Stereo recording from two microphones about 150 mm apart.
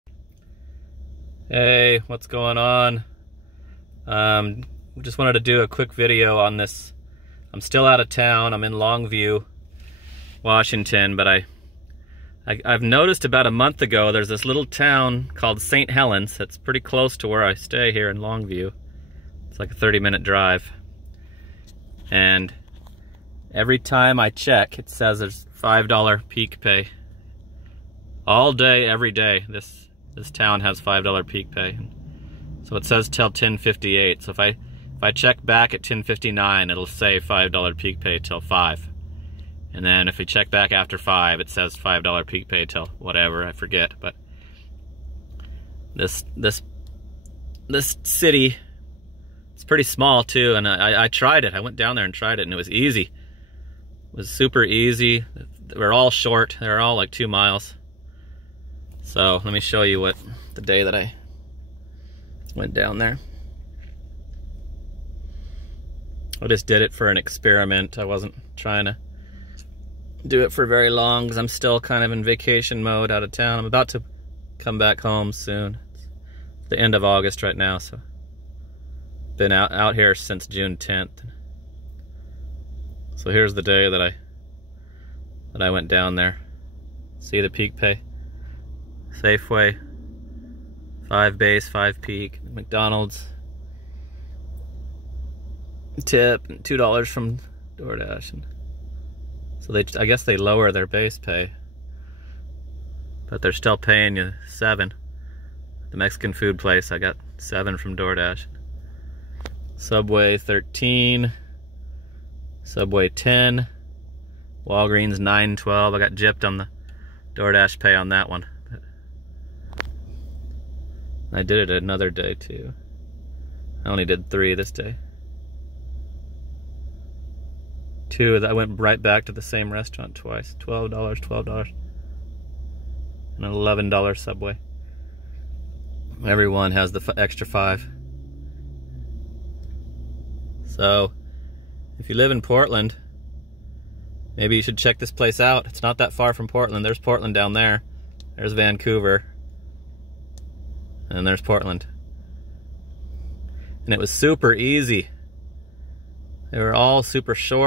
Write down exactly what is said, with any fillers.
Hey, what's going on? Um, just wanted to do a quick video on this. I'm still out of town. I'm in Longview, Washington, but I, I I've noticed about a month ago there's this little town called Saint Helens that's pretty close to where I stay here in Longview. It's like a thirty minute drive. And every time I check, it says there's five dollar peak pay. All day, every day, this this town has five dollar peak pay. So it says till ten fifty-eight. So if I if I check back at ten fifty-nine, it'll say five dollar peak pay till five. And then if we check back after five, it says five dollar peak pay till whatever, I forget. But this this this city, it's pretty small too, and I, I tried it. I went down there and tried it, and it was easy. It was super easy. They're all short. They're all like two miles. So let me show you what the day that I went down there. I just did it for an experiment. I wasn't trying to do it for very long because I'm still kind of in vacation mode out of town. I'm about to come back home soon. It's the end of August right now, so been out out here since June tenth. So here's the day that I that I went down there. See the peak pay? Safeway, five base, five peak. McDonald's, tip, two dollars from DoorDash. And so they, I guess they lower their base pay, but they're still paying you seven. The Mexican food place, I got seven from DoorDash. Subway, thirteen. Subway, ten. Walgreens, nine twelve. I got gypped on the DoorDash pay on that one. I did it another day too. I only did three this day. Two, I went right back to the same restaurant twice. twelve dollars, twelve dollars. And an eleven dollar Subway. Everyone has the extra five. So, if you live in Portland, maybe you should check this place out. It's not that far from Portland. There's Portland down there. There's Vancouver. And there's Portland. And it was super easy. They were all super short.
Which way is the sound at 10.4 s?
10° right (ahead or behind).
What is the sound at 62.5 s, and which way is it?
Speech, 25° right (ahead or behind).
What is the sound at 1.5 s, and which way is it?
Speech, 15° right (ahead or behind).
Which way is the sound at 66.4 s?
20° right (ahead or behind).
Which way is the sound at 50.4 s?
30° right (ahead or behind).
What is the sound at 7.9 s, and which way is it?
Speech, 20° right (ahead or behind).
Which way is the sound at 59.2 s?
20° right (ahead or behind).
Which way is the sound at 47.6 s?
15° right (ahead or behind).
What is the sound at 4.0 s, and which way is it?
Speech, 20° right (ahead or behind).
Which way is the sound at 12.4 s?
10° right (ahead or behind).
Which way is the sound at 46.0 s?
15° right (ahead or behind).